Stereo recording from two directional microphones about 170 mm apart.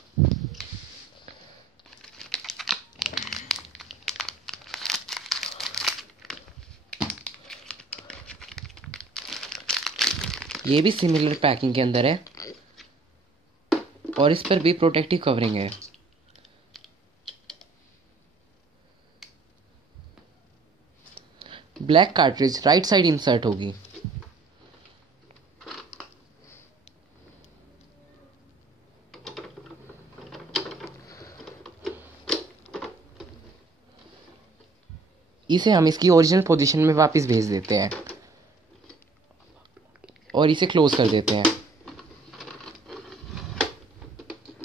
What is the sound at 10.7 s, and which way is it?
Speech, 30° right (ahead or behind).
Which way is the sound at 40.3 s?
30° right (ahead or behind).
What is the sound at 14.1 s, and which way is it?
Speech, 30° right (ahead or behind).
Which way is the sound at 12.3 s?
20° left (ahead or behind).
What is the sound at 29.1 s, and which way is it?
Mechanisms, centre (ahead or behind).